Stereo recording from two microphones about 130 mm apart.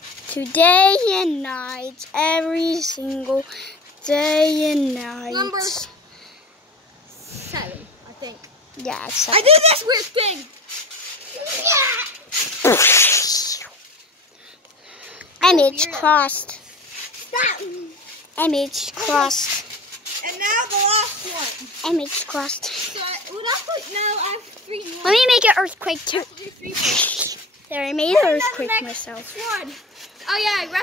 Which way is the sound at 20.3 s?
90° right.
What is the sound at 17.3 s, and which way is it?
A child's voice, 90° left.